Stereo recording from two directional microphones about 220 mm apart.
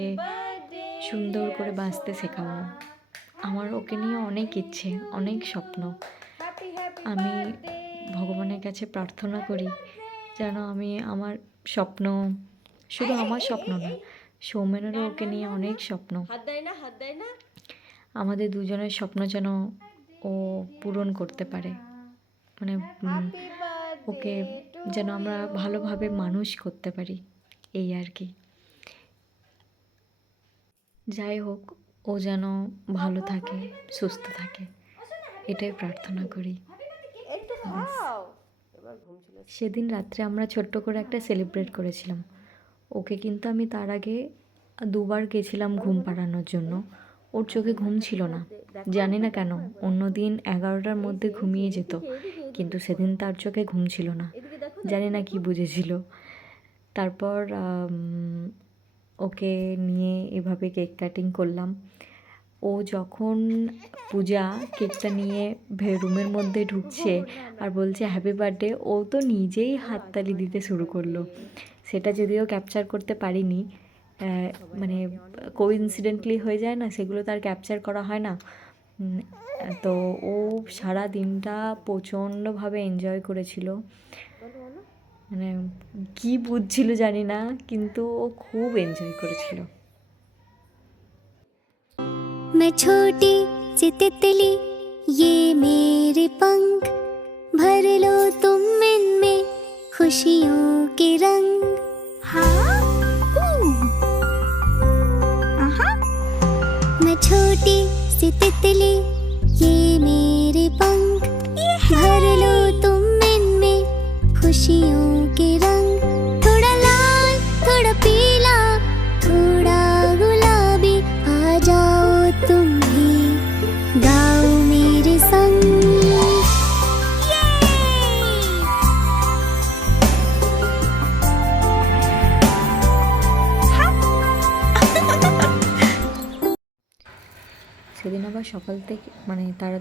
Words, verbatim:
সুন্দর করে বাঁচতে শেখাবো। আমার ওকে নিয়ে অনেক ইচ্ছে, অনেক স্বপ্ন। আমি ভগবানের কাছে প্রার্থনা করি যেন আমি আমার স্বপ্ন, শুধু আমার স্বপ্ন না, সৌমেনেরও ওকে নিয়ে অনেক স্বপ্ন, আমাদের দুজনের স্বপ্ন যেন ও পূরণ করতে পারে। মানে ওকে যেন আমরা ভালোভাবে মানুষ করতে পারি, এই আর কি। যাই হোক, ও যেন ভালো থাকে, সুস্থ থাকে, এটাই প্রার্থনা করি। সেদিন রাত্রে আমরা ছোট্ট করে একটা সেলিব্রেট করেছিলাম। ওকে কিন্তু আমি তার আগে দুবার গেছিলাম ঘুম পাড়ানোর জন্য। ওর চোখে ঘুম ছিল না, জানি না কেন। অন্য দিন এগারোটার মধ্যে ঘুমিয়ে যেত, কিন্তু সেদিন তার চোখে ঘুম ছিল না, জানি না কি বুঝেছিল। তারপর ওকে নিয়ে এভাবে কেক কাটিং করলাম। ও যখন পূজা কেকটা নিয়ে রুমের মধ্যে ঢুকছে আর বলছে হ্যাপি বার্থডে, ও তো নিজেই হাততালি দিতে শুরু করলো। সেটা যদিও ক্যাপচার করতে পারিনি, মানে কোইন্সিডেন্টলি হয়ে যায় না, সেগুলো তার ক্যাপচার করা হয় না। তো ও সারা দিনটা প্রচণ্ডভাবে এনজয় করেছিল। মানে কী বুঝছিল জানি না, কিন্তু ও খুব এনজয় করেছিল। मैं छोटी सी तितली, ये मेरे पंख, भर लो तुम इनमें खुशियों के रंग। हाँ मैं छोटी सी तितली, ये मेरे पंख, भर लो तुम इनमें खुशियों के रंग। थोड़ा लाल, थोड़ा पीला, थोड़ा गुलाबी, आ जाओ तुम भी गाओ मेरे संग। সেদিন আবার সকাল থেকে মানে তারা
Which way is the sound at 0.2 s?
25° left (ahead or behind).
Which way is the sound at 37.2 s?
15° left (ahead or behind).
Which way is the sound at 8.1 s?
5° right (ahead or behind).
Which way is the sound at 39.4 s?
15° right (ahead or behind).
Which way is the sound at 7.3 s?
20° left (ahead or behind).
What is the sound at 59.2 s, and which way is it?
A woman's voice, 10° right (ahead or behind).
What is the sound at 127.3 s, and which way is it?
Music, centre (ahead or behind).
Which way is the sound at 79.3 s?
10° left (ahead or behind).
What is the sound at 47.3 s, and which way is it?
A woman's voice, 10° right (ahead or behind).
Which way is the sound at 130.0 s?
Centre (ahead or behind).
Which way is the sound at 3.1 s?
Centre (ahead or behind).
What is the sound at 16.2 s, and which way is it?
Speech, 25° left (ahead or behind).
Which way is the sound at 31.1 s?
5° right (ahead or behind).